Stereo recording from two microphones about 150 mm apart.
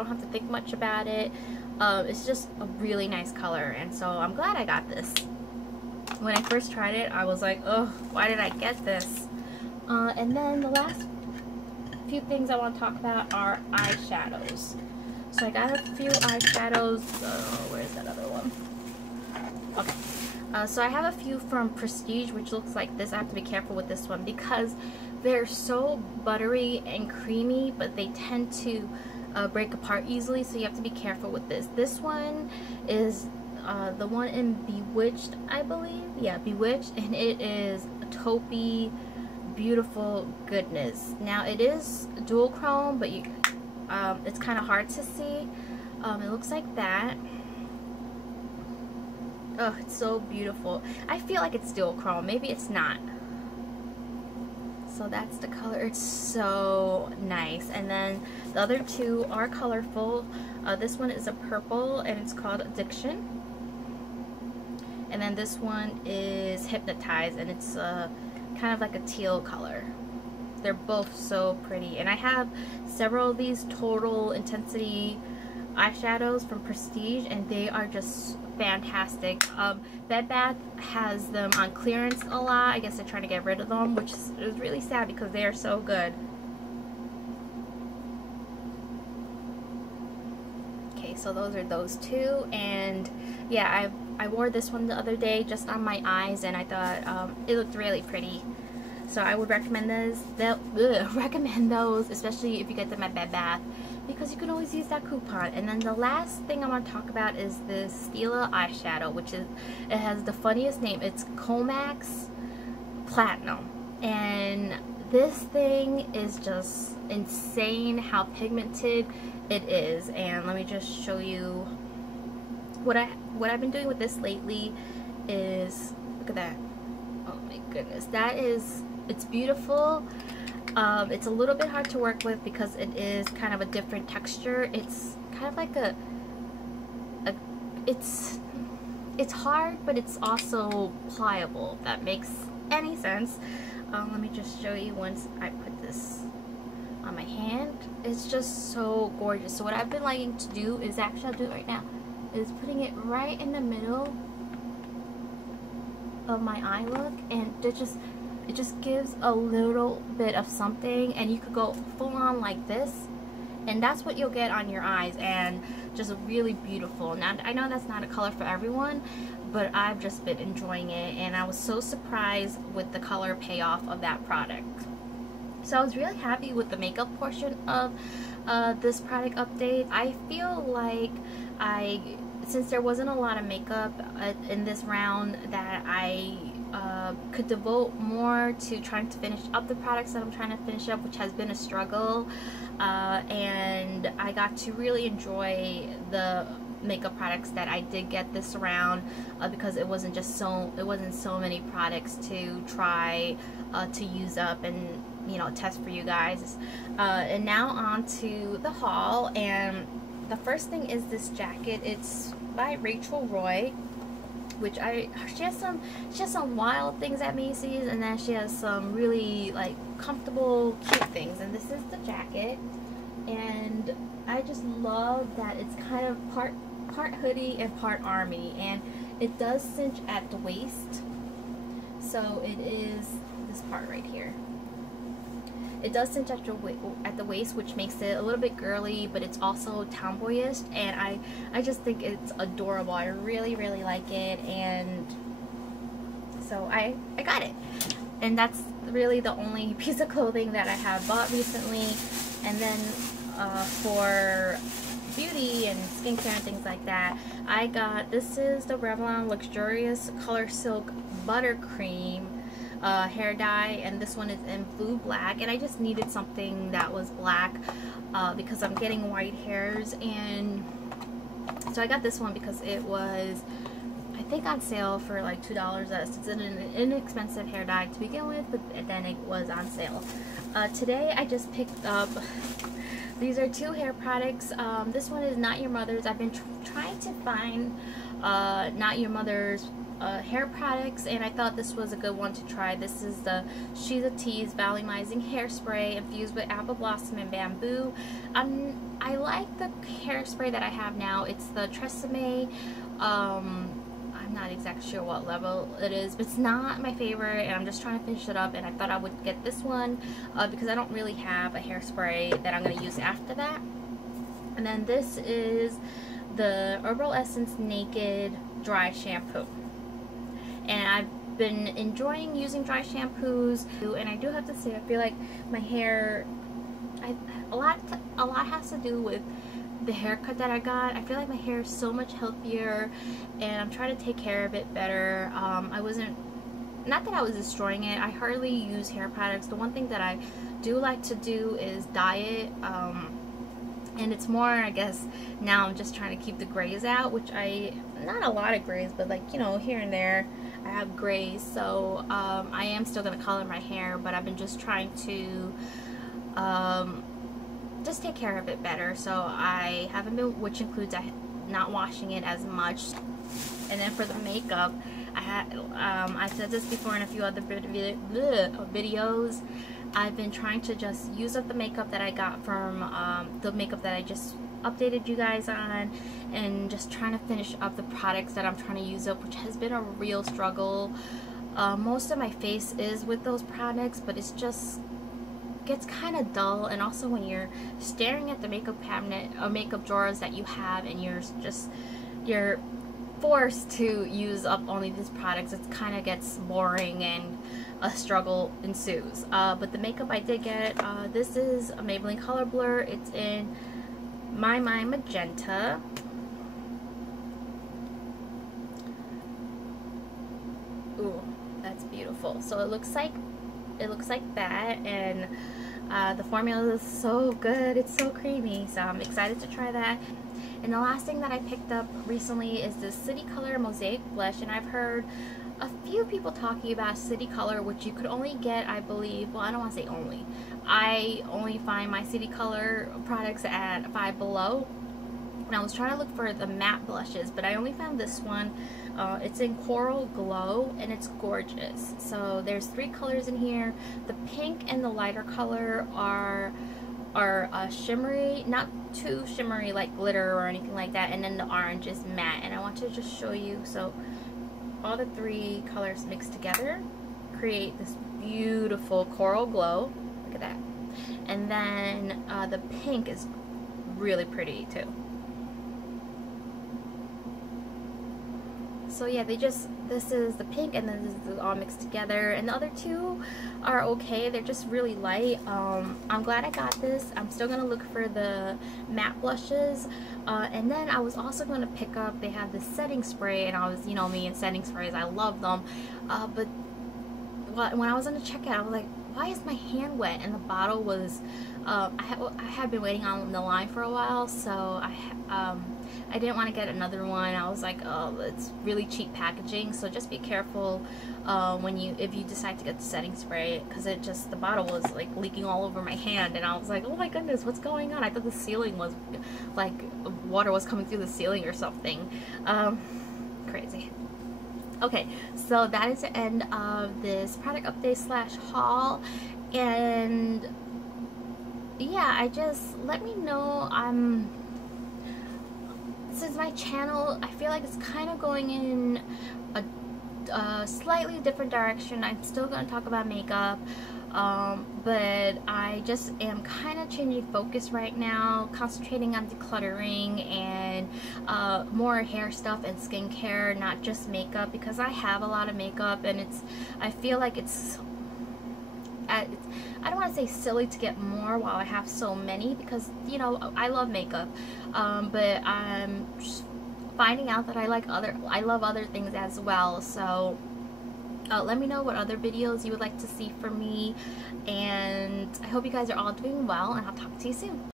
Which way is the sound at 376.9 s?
Centre (ahead or behind).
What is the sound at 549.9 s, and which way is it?
A woman's voice, centre (ahead or behind).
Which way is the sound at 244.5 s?
15° right (ahead or behind).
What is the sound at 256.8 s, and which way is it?
A woman's voice, 10° right (ahead or behind).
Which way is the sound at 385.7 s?
Centre (ahead or behind).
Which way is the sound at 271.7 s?
5° right (ahead or behind).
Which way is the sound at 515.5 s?
5° right (ahead or behind).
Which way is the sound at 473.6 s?
5° left (ahead or behind).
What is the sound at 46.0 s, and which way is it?
A woman's voice, centre (ahead or behind).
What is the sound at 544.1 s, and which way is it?
A woman's voice, 5° right (ahead or behind).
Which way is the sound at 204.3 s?
5° right (ahead or behind).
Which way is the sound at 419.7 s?
5° right (ahead or behind).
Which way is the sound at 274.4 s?
Centre (ahead or behind).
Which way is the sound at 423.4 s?
5° left (ahead or behind).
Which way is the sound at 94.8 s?
5° left (ahead or behind).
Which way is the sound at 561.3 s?
Centre (ahead or behind).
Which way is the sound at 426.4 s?
Centre (ahead or behind).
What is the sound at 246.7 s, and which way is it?
A woman's voice, 10° right (ahead or behind).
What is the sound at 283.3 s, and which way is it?
A woman's voice, centre (ahead or behind).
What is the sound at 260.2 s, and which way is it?
A woman's voice, centre (ahead or behind).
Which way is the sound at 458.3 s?
5° right (ahead or behind).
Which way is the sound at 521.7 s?
5° right (ahead or behind).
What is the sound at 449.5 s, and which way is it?
Speech, 5° left (ahead or behind).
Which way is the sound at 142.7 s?
5° right (ahead or behind).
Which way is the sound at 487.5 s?
5° right (ahead or behind).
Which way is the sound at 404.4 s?
5° right (ahead or behind).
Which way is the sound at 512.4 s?
5° right (ahead or behind).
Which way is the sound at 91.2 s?
5° left (ahead or behind).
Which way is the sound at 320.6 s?
Centre (ahead or behind).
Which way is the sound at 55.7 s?
Centre (ahead or behind).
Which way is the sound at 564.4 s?
5° right (ahead or behind).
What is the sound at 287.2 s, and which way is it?
A woman's voice, 15° right (ahead or behind).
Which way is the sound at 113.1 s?
Centre (ahead or behind).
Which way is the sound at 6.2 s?
15° right (ahead or behind).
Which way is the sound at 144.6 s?
5° right (ahead or behind).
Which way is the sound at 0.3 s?
5° left (ahead or behind).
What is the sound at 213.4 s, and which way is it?
A woman's voice, 5° right (ahead or behind).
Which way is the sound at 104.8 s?
5° right (ahead or behind).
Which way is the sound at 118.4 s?
10° right (ahead or behind).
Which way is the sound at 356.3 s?
Centre (ahead or behind).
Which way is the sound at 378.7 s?
Centre (ahead or behind).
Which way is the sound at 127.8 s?
Centre (ahead or behind).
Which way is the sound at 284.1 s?
5° right (ahead or behind).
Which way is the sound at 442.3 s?
5° left (ahead or behind).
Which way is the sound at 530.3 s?
5° right (ahead or behind).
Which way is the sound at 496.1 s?
Centre (ahead or behind).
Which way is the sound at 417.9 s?
10° right (ahead or behind).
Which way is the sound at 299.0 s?
Centre (ahead or behind).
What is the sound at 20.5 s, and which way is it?
A woman's voice, 5° right (ahead or behind).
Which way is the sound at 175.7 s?
5° right (ahead or behind).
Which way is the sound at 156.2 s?
15° right (ahead or behind).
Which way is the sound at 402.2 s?
Centre (ahead or behind).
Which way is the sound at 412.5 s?
Centre (ahead or behind).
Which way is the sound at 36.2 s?
5° right (ahead or behind).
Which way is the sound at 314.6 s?
5° right (ahead or behind).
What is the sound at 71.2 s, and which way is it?
A woman's voice, 10° right (ahead or behind).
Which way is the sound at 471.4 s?
10° left (ahead or behind).